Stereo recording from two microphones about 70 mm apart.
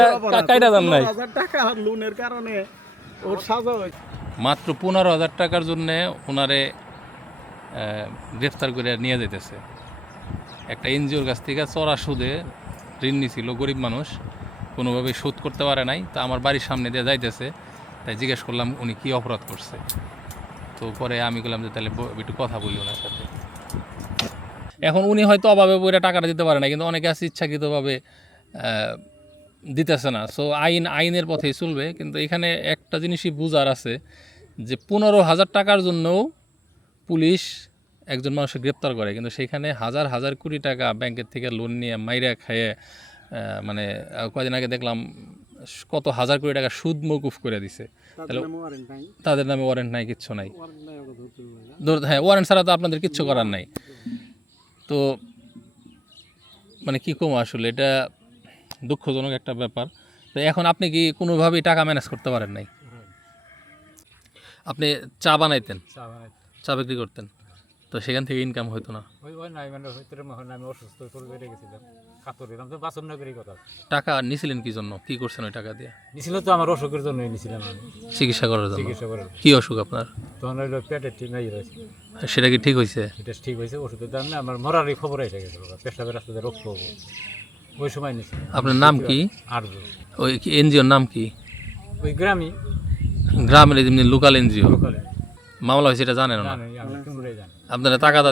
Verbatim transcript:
কাইটা দাম নাই হাজার টাকা লোনের কারণে ওর সাজা হয়েছে মাত্র পনেরো হাজার টাকার জন্য ওনারে গ্রেফতার করে নিয়ে যেতেছে একটা এনজিওর কাছ থেকে চড়া সুদে ঋণ নিছিল গরিব মানুষ কোনোভাবেই শোধ করতে পারে নাই তা আমার বাড়ির সামনে দিয়ে যাইতেছে তাই জিজ্ঞেস করলাম উনি কী অপরাধ করছে তো পরে আমি বললাম যে তাহলে একটু কথা বলি ওনার সাথে এখন উনি হয়তো অভাবে বইটা টাকাটা দিতে পারে না কিন্তু অনেকে আছে ইচ্ছাকৃতভাবে দিতেছে না সো আইন আইনের পথেই চলবে কিন্তু এখানে একটা জিনিসই বুঝার আছে যে পনেরো হাজার টাকার জন্যও পুলিশ একজন মানুষকে গ্রেপ্তার করে কিন্তু সেখানে হাজার হাজার কোটি টাকা ব্যাংকের থেকে লোন নিয়ে মাইরা খেয়ে মানে কদিন আগে দেখলাম কত হাজার কোটি টাকা সুদ মৌকুফ করে দিছে তাহলে তাদের নামে ওয়ারেন্ট নাই কিচ্ছু নাই হ্যাঁ ওয়ারেন্ট ছাড়া তো আপনাদের কিচ্ছু করার নাই তো মানে কী কম আসলে এটা দুঃখজনক একটা ব্যাপার তো এখন আপনি কি কোনোভাবেই টাকা ম্যানেজ করতে পারেন নাই আপনি চা বানাইতেন চা বিক্রি করতেন তো সেখান থেকে ইনকাম হইতো না টাকা নিছিলেন কি জন্য কি করছেন ওই টাকা দিয়ে নিছিল তো আমার অসুখের জন্য নিছিলাম চিকিৎসা করার জন্য কি অসুখ আপনার তখন হইলো পেটের ঠিক নাই হয়েছে সেটা কি ঠিক হয়েছে এটা ঠিক হয়েছে ওষুধের দাম না আমার মরারই খবর এসে গেছে পেশাবের রাস্তাতে রক্ত হবো ওই সময় নিছি আপনার নাম কি আরজু ওই এনজিওর নাম কি ওই গ্রামই গ্রামের এমনি লোকাল এনজিও মামলা হয়েছে এটা জানেন না আপনারা টাকা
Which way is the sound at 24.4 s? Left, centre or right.
Centre.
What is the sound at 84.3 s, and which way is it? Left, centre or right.
Speech, centre.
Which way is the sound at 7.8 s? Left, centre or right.
Centre.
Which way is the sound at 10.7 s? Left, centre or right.
Centre.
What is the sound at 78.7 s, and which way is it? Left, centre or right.
Speech, centre.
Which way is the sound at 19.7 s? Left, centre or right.
Centre.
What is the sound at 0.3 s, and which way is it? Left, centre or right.
Speech, centre.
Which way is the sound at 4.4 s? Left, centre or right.
Centre.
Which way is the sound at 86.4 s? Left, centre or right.
Right.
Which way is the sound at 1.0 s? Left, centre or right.
Right.